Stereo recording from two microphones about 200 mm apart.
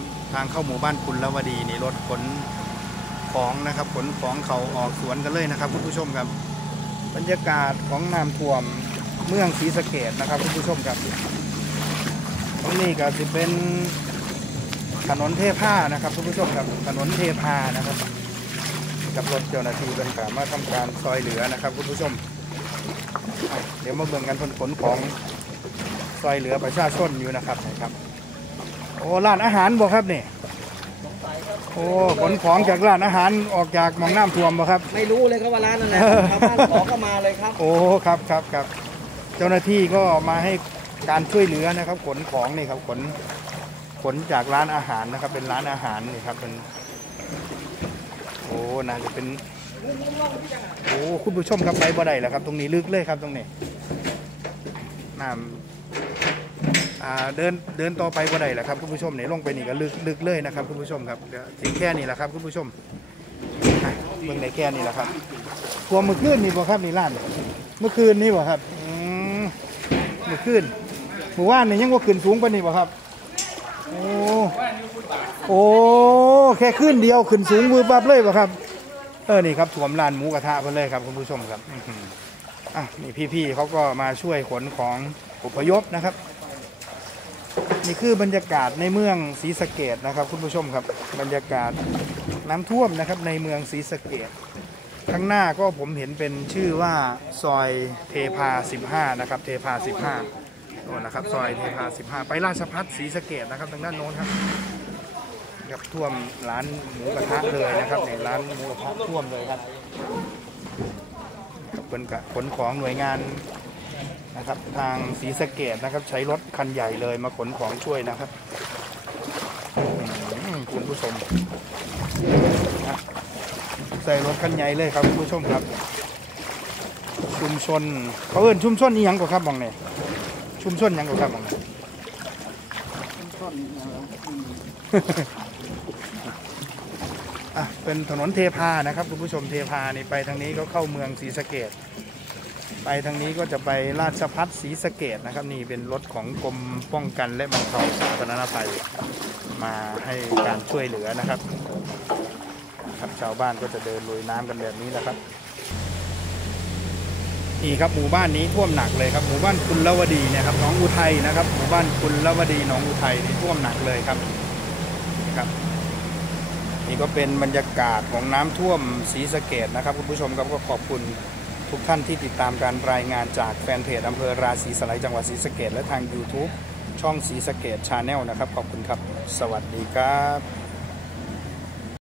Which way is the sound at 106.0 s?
10° right (ahead or behind).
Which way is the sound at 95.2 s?
Centre (ahead or behind).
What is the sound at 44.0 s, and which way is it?
Speech, 10° right (ahead or behind).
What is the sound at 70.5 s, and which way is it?
Speech, 10° right (ahead or behind).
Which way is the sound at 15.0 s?
10° right (ahead or behind).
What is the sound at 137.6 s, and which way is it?
Speech, 15° right (ahead or behind).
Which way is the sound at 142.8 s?
10° right (ahead or behind).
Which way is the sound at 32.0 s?
5° right (ahead or behind).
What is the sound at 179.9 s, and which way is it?
Speech, 10° right (ahead or behind).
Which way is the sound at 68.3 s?
20° right (ahead or behind).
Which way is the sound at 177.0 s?
10° right (ahead or behind).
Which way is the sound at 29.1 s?
10° right (ahead or behind).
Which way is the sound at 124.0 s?
10° right (ahead or behind).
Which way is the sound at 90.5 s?
5° right (ahead or behind).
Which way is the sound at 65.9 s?
15° right (ahead or behind).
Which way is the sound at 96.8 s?
20° right (ahead or behind).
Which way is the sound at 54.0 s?
50° left (ahead or behind).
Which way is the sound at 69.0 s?
15° right (ahead or behind).